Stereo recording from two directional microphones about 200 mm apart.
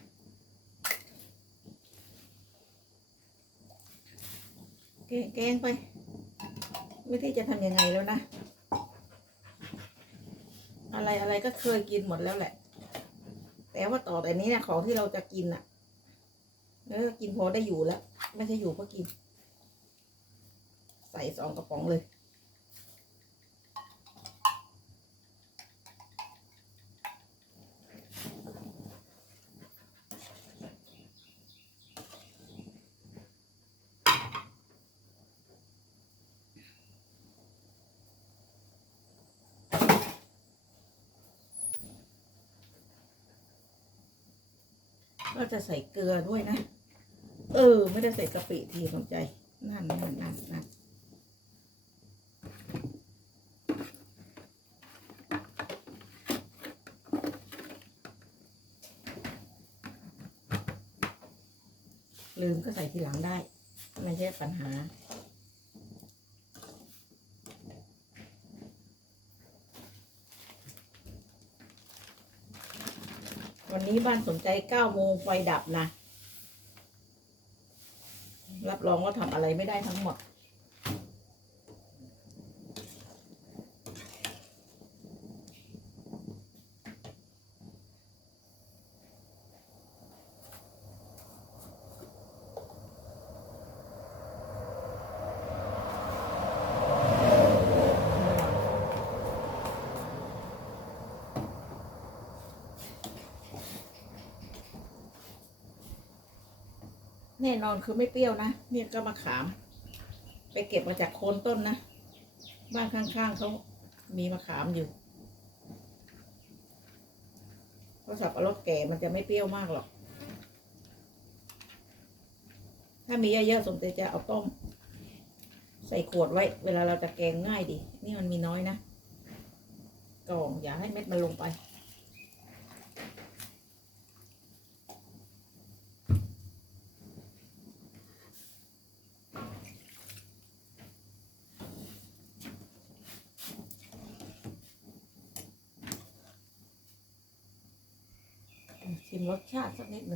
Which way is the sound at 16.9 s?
25° right (ahead or behind).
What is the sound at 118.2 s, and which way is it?
Speech, 30° right (ahead or behind).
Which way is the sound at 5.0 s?
30° right (ahead or behind).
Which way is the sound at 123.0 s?
30° right (ahead or behind).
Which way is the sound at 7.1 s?
25° right (ahead or behind).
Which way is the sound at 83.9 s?
Centre (ahead or behind).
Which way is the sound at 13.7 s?
25° right (ahead or behind).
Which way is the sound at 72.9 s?
15° right (ahead or behind).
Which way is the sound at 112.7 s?
30° right (ahead or behind).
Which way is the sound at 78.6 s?
30° right (ahead or behind).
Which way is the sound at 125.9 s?
30° right (ahead or behind).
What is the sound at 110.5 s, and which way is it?
Speech, 30° right (ahead or behind).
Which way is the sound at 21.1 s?
25° right (ahead or behind).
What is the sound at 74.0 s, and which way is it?
Speech, 30° right (ahead or behind).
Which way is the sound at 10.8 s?
25° right (ahead or behind).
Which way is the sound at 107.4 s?
20° right (ahead or behind).